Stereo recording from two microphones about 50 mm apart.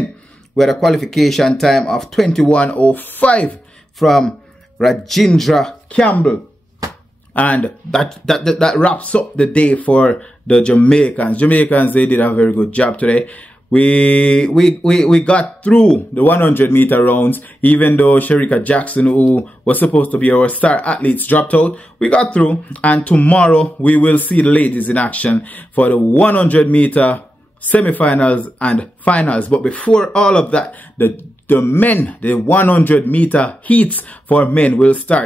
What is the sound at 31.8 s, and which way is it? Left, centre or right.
Speech, left.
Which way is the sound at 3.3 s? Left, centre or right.
Left.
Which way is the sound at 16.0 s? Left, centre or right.
Left.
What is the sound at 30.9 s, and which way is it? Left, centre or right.
Speech, left.